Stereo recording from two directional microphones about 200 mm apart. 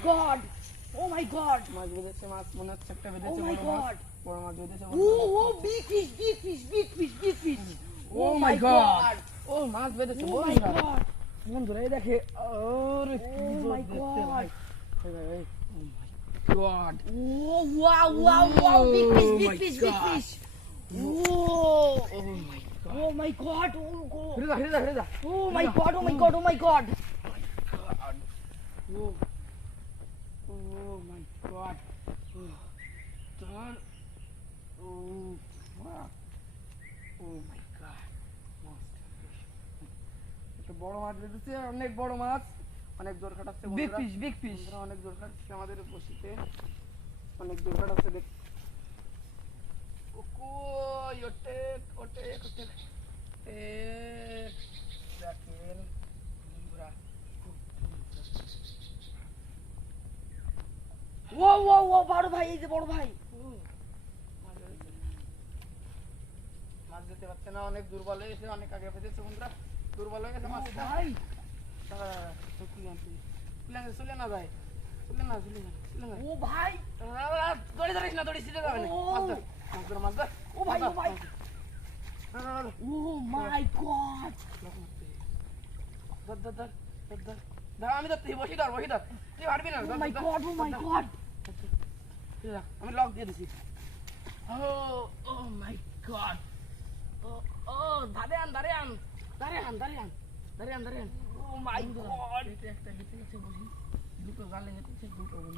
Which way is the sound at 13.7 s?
40° right (ahead or behind).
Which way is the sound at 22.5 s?
25° right (ahead or behind).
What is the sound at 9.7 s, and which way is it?
Speech, 25° right (ahead or behind).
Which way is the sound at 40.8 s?
Centre (ahead or behind).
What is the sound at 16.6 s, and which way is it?
Speech, 40° right (ahead or behind).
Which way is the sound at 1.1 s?
35° right (ahead or behind).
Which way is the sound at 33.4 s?
5° right (ahead or behind).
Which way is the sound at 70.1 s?
10° right (ahead or behind).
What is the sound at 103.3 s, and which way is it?
Speech, 50° right (ahead or behind).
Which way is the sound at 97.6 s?
20° right (ahead or behind).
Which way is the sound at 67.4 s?
Centre (ahead or behind).